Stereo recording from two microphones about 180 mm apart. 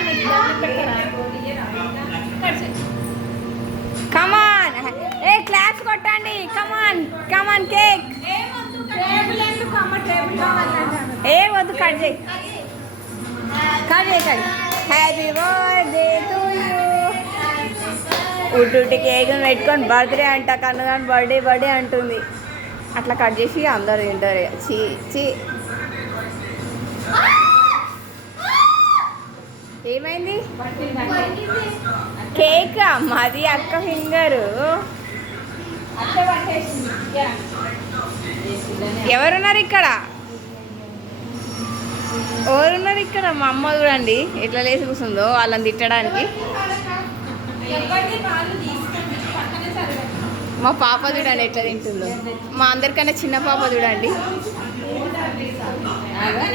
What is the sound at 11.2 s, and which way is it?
A woman's voice, 15° right (ahead or behind).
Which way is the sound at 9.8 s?
30° left (ahead or behind).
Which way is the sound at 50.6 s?
20° right (ahead or behind).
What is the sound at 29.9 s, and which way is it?
A woman's voice, 15° right (ahead or behind).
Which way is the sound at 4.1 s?
5° right (ahead or behind).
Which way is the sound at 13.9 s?
20° right (ahead or behind).